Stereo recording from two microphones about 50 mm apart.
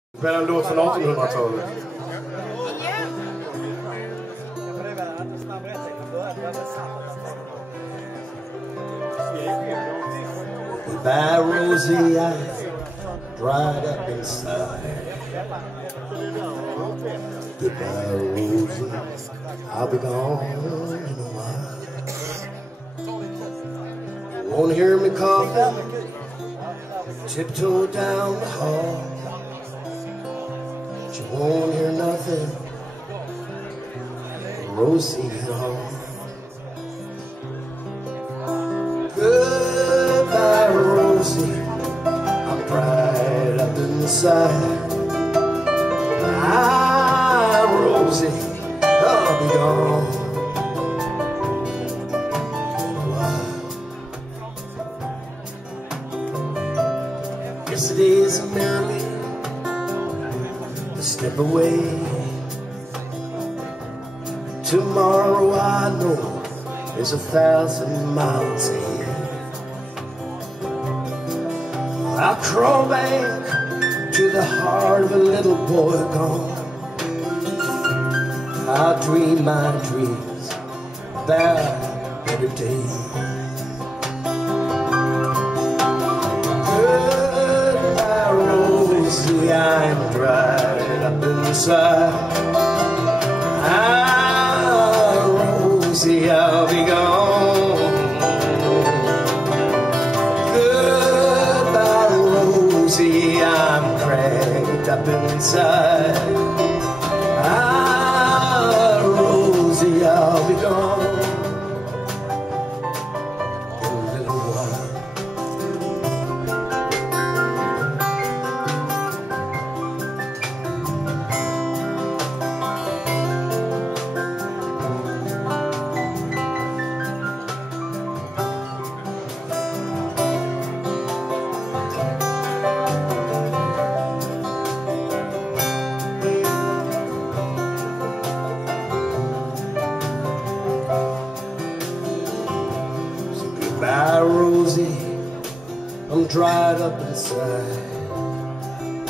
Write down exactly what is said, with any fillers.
Spelar en låt från artonhundratalet. By rosy eyes dried up inside. Goodbye, Rosie, I'll be gone in a while. Won't hear me cough out, tiptoe down the hall. But you won't hear nothing, Rosie at all. Goodbye, Rosie, I'm dried up inside. Ah, Rosie, I'll be gone in a while. Yesterday's merely a step away. Tomorrow I know is a thousand miles ahead. I'll crawl back to the heart of a little boy gone. I'll dream my dreams about better days. Goodbye, Rosie, I'm dried up inside. Ah, Rosie, I'll be gone. Goodbye, Rosie, I'm cracked up inside. Ah, Rosie, I'll be gone in a little while. Goodbye, Rosie, I'm dried up inside.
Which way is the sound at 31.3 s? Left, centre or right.
Centre.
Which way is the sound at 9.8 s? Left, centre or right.
Centre.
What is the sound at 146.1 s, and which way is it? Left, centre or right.
Music, centre.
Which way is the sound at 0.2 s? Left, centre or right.
Centre.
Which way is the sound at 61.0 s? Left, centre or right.
Centre.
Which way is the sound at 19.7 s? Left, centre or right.
Centre.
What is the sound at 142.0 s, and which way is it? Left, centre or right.
Music, centre.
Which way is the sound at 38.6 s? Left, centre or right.
Centre.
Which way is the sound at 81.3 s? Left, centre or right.
Centre.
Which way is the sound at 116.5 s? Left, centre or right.
Centre.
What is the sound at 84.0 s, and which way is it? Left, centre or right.
Music, centre.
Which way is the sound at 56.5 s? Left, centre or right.
Centre.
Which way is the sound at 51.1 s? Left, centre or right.
Right.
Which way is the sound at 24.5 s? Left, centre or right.
Centre.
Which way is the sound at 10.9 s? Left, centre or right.
Centre.